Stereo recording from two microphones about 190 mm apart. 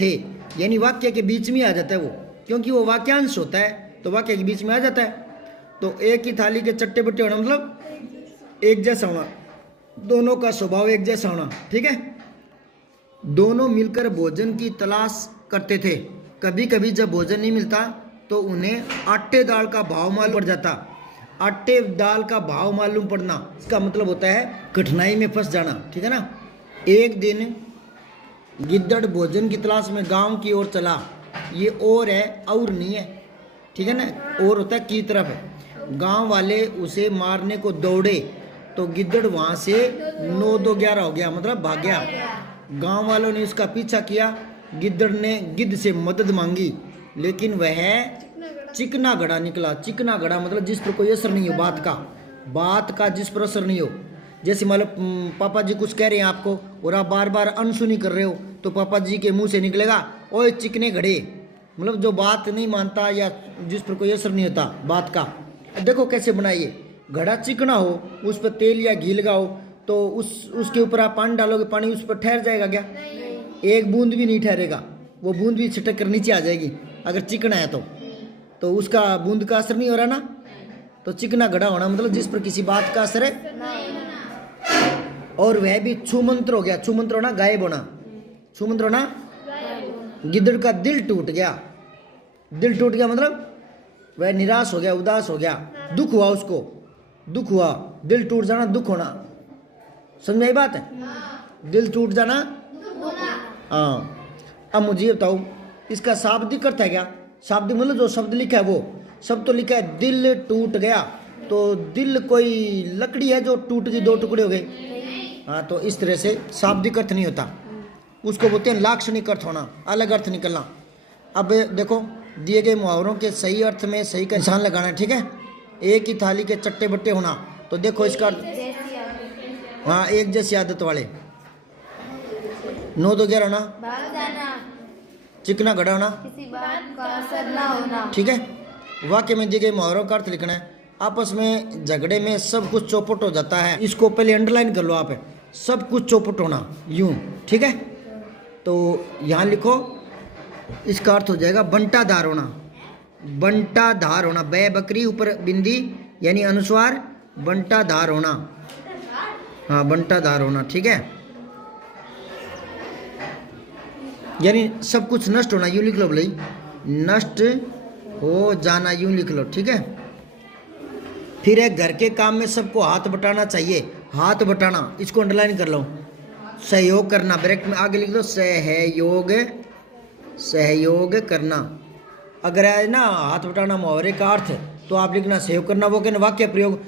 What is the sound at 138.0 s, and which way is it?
Speech, 25° right (ahead or behind).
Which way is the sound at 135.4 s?
25° right (ahead or behind).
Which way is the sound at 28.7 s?
35° right (ahead or behind).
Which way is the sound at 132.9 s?
25° right (ahead or behind).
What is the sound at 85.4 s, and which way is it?
Speech, 25° right (ahead or behind).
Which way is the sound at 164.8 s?
50° right (ahead or behind).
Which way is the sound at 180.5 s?
55° right (ahead or behind).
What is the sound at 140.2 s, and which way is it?
A man's voice, 25° right (ahead or behind).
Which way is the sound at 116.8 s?
20° right (ahead or behind).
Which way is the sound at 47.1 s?
35° right (ahead or behind).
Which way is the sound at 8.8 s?
40° right (ahead or behind).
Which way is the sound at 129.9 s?
25° right (ahead or behind).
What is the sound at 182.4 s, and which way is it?
A man's voice, 35° right (ahead or behind).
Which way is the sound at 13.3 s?
55° right (ahead or behind).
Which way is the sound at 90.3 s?
25° right (ahead or behind).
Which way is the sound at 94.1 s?
20° right (ahead or behind).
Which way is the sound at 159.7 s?
55° right (ahead or behind).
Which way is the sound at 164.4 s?
35° right (ahead or behind).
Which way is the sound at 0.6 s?
35° right (ahead or behind).